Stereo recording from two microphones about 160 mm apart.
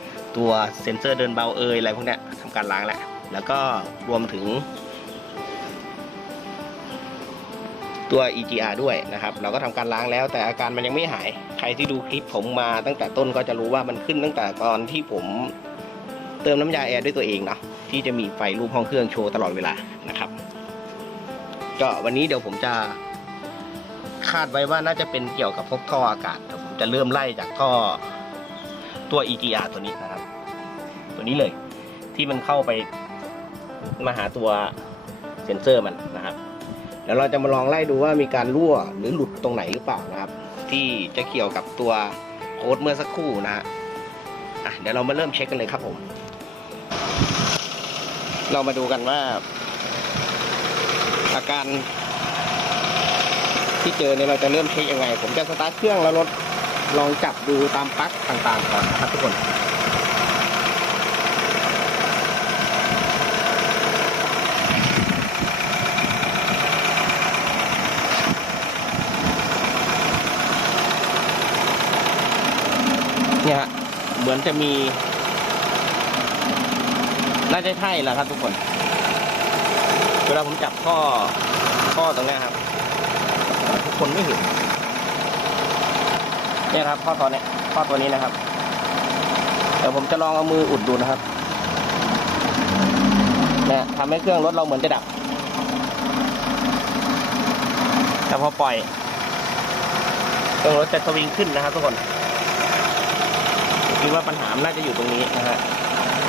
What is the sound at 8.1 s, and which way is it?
Speech, 10° right (ahead or behind).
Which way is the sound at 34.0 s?
Centre (ahead or behind).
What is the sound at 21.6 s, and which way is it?
Music, centre (ahead or behind).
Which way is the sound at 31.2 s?
Centre (ahead or behind).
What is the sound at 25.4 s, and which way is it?
Speech, 5° left (ahead or behind).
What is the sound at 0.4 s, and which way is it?
Speech, 20° right (ahead or behind).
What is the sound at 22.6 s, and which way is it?
Speech, 10° right (ahead or behind).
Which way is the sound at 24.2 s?
20° right (ahead or behind).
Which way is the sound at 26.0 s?
15° right (ahead or behind).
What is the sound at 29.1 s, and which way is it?
Speech, centre (ahead or behind).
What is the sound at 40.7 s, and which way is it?
Speech, centre (ahead or behind).